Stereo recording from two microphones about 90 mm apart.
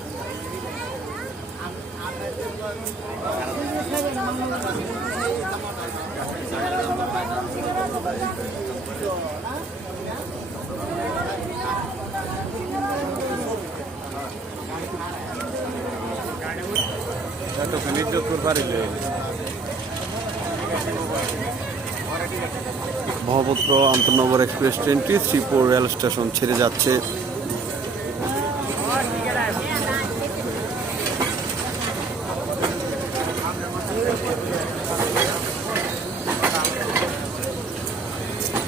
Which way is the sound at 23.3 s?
80° right.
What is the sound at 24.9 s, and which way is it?
Speech, 30° right (ahead or behind).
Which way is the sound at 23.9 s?
45° right (ahead or behind).